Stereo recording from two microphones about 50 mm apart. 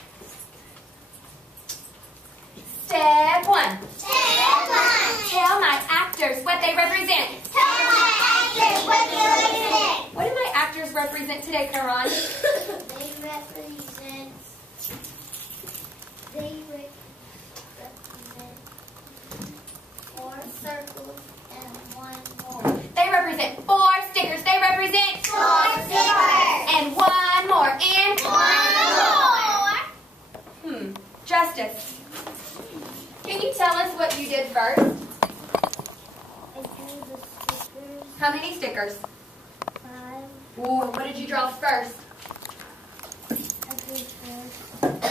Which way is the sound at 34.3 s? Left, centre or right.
Centre.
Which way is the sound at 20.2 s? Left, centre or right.
Right.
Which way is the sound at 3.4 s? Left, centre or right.
Centre.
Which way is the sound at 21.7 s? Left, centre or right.
Right.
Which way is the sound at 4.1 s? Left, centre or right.
Centre.